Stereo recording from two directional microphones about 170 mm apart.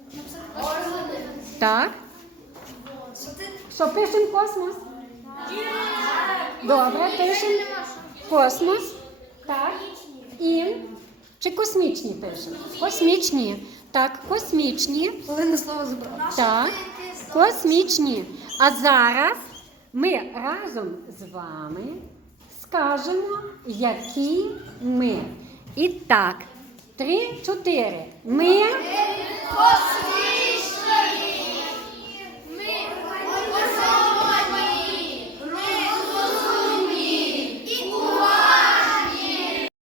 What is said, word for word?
Tak? So piszemy kosmos? Добре, пишемо космос. Так. І чи космічні пишемо? Космічні. Так, космічні. Олена слово забрала. Так, космічні. А зараз ми разом з вами скажемо, які ми. І так, три, чотири. Ми космічні. Ми розумні. Розумні. І уважні.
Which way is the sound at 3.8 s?
15° right (ahead or behind).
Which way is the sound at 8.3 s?
20° right (ahead or behind).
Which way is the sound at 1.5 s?
15° right (ahead or behind).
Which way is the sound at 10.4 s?
20° right (ahead or behind).